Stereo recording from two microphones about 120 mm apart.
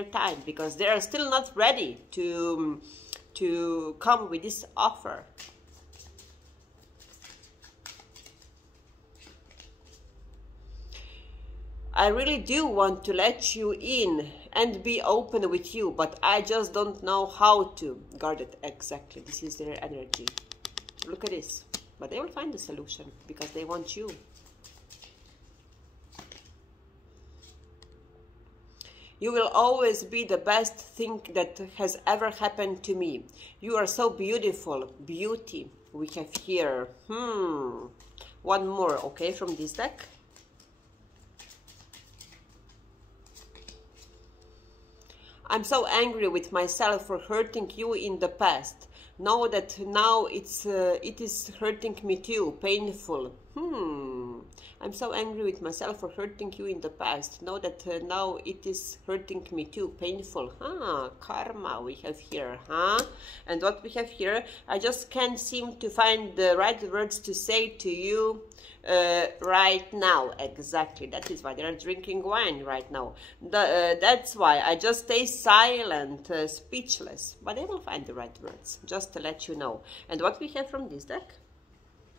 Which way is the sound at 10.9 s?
15° right (ahead or behind).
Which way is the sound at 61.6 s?
15° right (ahead or behind).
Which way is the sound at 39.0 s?
15° right (ahead or behind).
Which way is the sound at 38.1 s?
15° right (ahead or behind).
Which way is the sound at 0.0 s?
15° right (ahead or behind).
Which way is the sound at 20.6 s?
Centre (ahead or behind).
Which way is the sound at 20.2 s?
Centre (ahead or behind).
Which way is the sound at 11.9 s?
15° right (ahead or behind).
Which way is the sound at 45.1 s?
15° right (ahead or behind).